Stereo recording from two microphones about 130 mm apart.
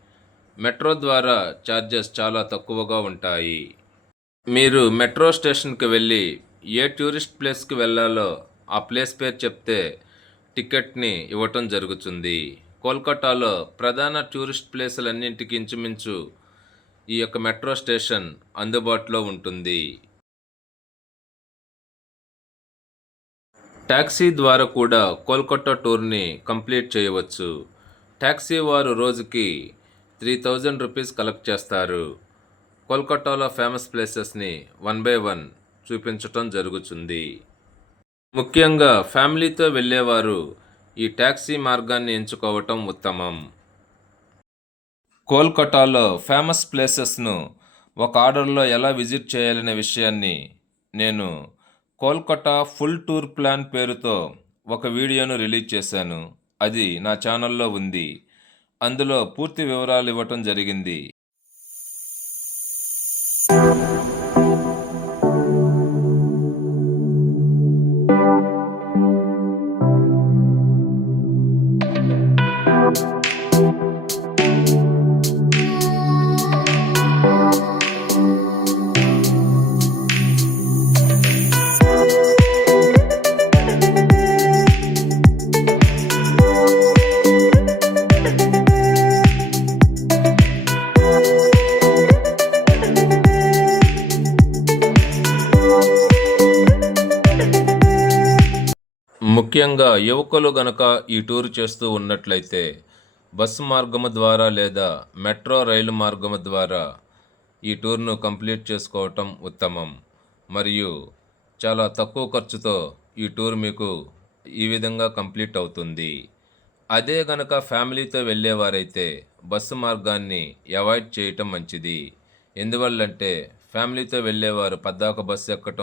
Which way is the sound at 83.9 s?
Centre (ahead or behind).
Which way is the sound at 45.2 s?
15° left (ahead or behind).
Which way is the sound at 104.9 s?
25° left (ahead or behind).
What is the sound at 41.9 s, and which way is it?
Speech, 5° left (ahead or behind).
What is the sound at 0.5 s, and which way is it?
Speech, 10° left (ahead or behind).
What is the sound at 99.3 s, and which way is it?
Speech, 30° left (ahead or behind).